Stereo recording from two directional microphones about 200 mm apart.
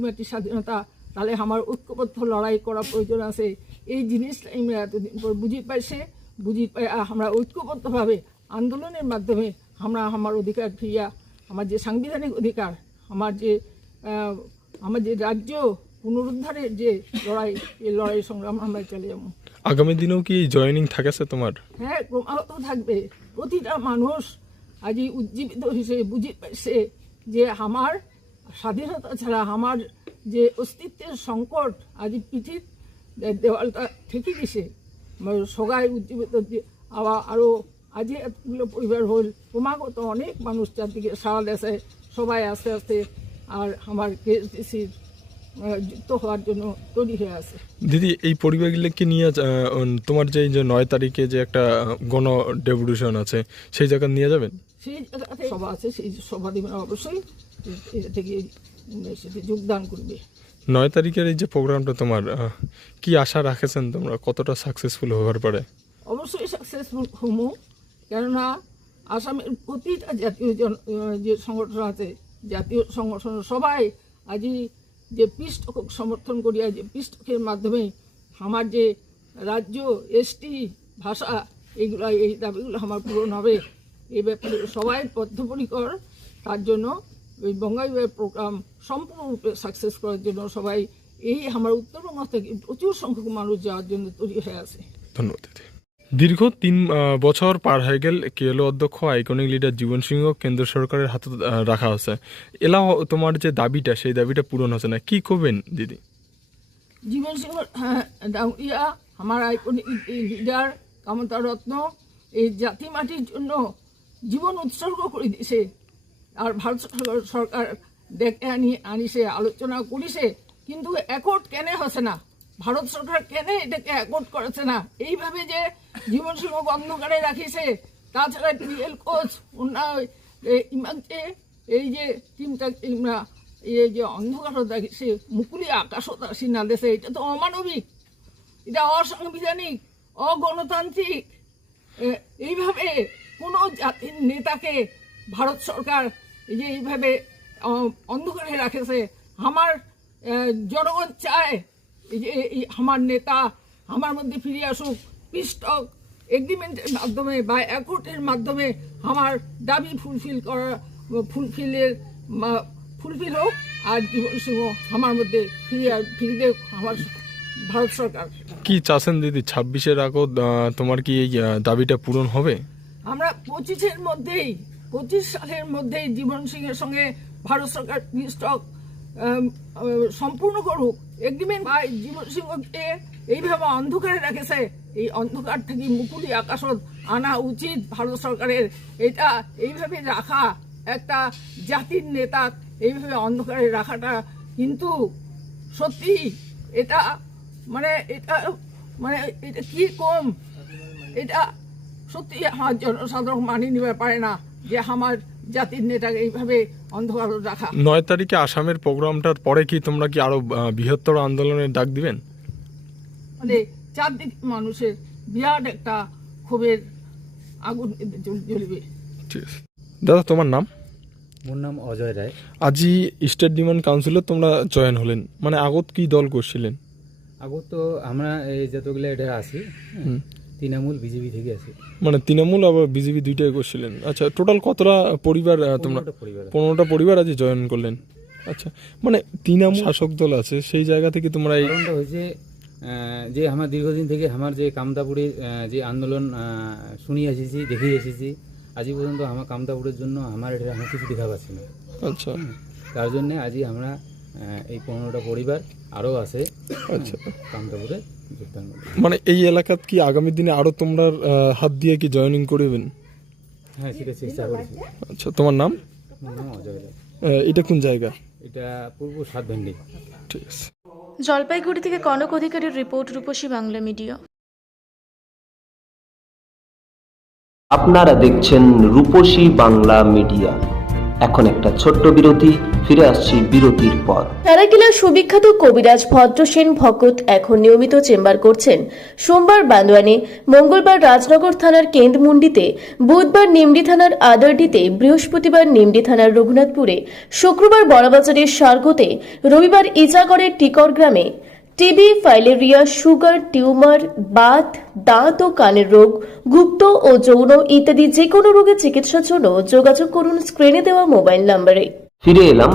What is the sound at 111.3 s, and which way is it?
A man's voice, 25° right (ahead or behind).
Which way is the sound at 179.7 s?
30° right (ahead or behind).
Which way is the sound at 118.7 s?
25° right (ahead or behind).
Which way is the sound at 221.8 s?
10° right (ahead or behind).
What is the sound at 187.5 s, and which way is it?
Speech, 10° right (ahead or behind).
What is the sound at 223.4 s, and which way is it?
A man's voice, 30° right (ahead or behind).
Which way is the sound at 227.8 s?
10° right (ahead or behind).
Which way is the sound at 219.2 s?
5° right (ahead or behind).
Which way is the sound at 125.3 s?
30° right (ahead or behind).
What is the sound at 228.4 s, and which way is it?
A man's voice, 30° right (ahead or behind).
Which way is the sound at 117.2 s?
25° right (ahead or behind).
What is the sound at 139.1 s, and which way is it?
A woman's voice, 30° right (ahead or behind).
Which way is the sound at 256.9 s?
45° right (ahead or behind).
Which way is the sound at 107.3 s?
5° right (ahead or behind).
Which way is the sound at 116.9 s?
5° right (ahead or behind).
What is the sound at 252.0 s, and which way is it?
Speech, 30° right (ahead or behind).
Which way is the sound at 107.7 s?
30° right (ahead or behind).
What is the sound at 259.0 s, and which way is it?
Speech, 25° right (ahead or behind).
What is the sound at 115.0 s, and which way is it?
A woman's voice, 25° right (ahead or behind).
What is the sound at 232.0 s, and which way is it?
A man's voice, 30° right (ahead or behind).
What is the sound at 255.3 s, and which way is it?
Speech, 30° right (ahead or behind).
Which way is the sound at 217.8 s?
25° right (ahead or behind).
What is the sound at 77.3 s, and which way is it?
Speech, 35° right (ahead or behind).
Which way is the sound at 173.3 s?
30° right (ahead or behind).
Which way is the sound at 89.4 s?
35° right (ahead or behind).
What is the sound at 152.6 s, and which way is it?
A woman's voice, 30° right (ahead or behind).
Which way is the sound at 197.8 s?
10° right (ahead or behind).